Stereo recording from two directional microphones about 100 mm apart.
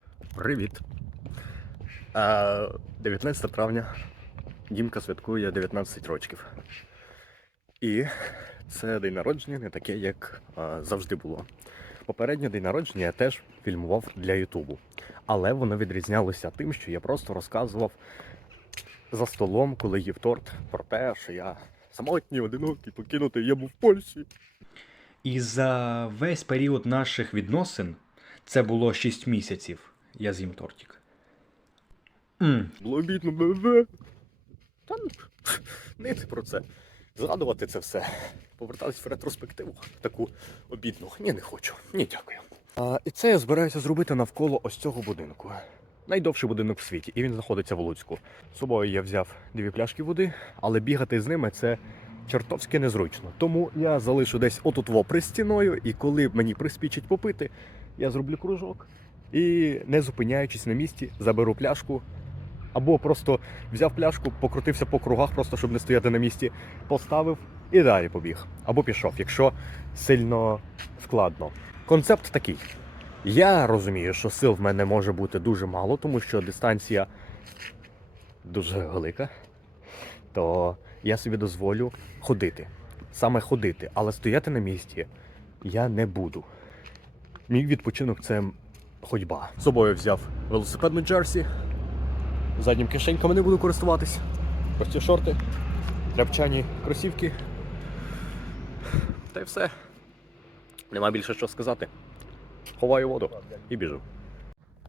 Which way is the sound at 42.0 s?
30° left (ahead or behind).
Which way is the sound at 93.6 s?
20° left (ahead or behind).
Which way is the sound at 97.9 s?
10° left (ahead or behind).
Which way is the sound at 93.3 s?
40° left (ahead or behind).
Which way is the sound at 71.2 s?
30° left (ahead or behind).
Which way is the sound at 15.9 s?
15° left (ahead or behind).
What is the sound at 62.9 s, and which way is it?
Speech, 30° left (ahead or behind).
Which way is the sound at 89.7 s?
40° left (ahead or behind).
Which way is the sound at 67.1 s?
25° left (ahead or behind).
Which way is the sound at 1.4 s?
25° left (ahead or behind).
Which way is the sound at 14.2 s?
20° left (ahead or behind).